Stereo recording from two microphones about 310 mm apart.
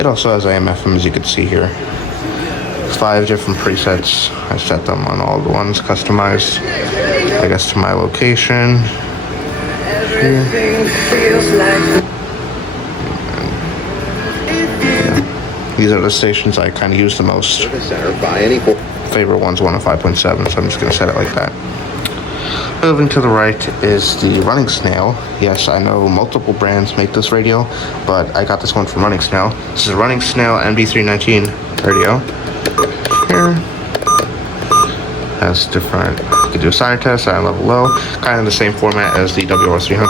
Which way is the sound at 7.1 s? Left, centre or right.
Centre.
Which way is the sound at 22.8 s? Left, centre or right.
Centre.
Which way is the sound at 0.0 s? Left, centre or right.
Centre.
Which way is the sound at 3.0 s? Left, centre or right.
Centre.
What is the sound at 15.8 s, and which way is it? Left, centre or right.
Speech, centre.